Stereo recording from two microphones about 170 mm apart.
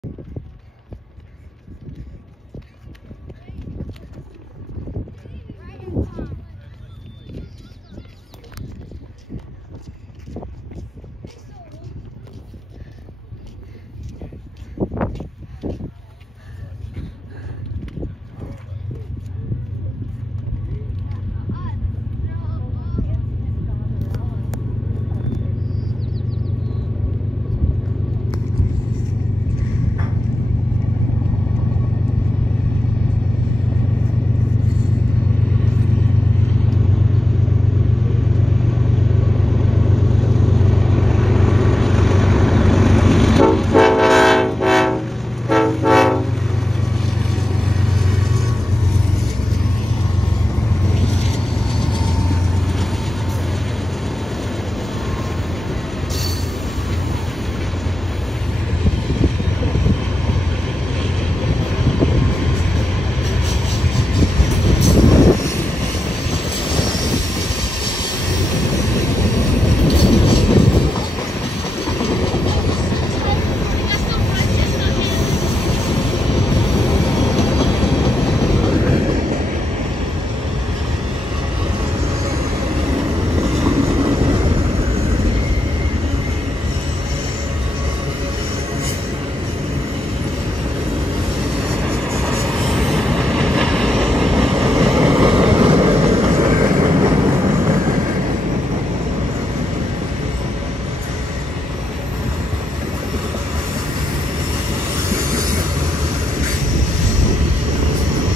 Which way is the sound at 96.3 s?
20° right (ahead or behind).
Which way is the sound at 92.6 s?
Centre (ahead or behind).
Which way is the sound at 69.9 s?
35° left (ahead or behind).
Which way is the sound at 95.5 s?
35° right (ahead or behind).